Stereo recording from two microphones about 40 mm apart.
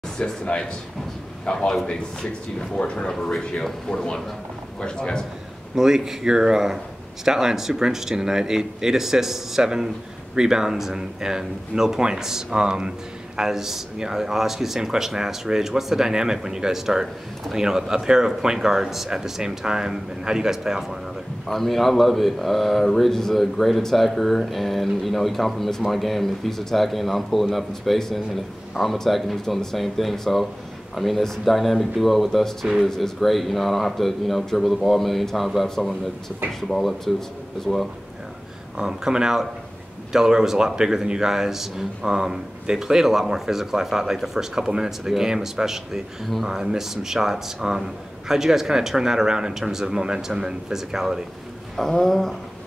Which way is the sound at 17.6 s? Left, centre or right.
Centre.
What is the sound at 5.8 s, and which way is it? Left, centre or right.
Speech, centre.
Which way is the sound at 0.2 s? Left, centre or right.
Left.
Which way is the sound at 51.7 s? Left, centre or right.
Centre.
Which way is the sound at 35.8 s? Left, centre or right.
Centre.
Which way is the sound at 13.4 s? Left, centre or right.
Centre.